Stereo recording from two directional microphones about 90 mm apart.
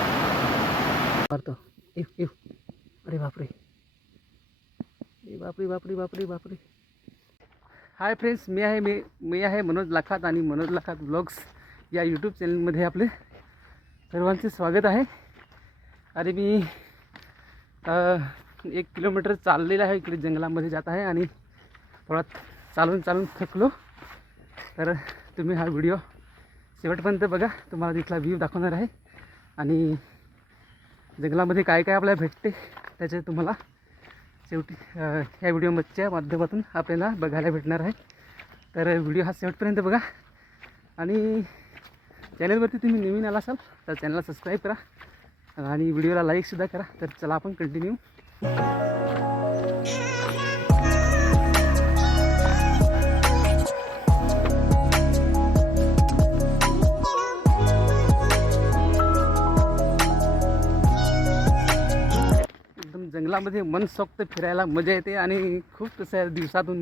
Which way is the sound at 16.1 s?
50° right (ahead or behind).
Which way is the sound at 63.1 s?
35° right (ahead or behind).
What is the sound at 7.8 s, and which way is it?
Speech, 25° right (ahead or behind).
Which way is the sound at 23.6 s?
20° right (ahead or behind).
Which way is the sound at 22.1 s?
40° right (ahead or behind).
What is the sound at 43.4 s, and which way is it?
Speech, 25° right (ahead or behind).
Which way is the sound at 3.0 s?
20° left (ahead or behind).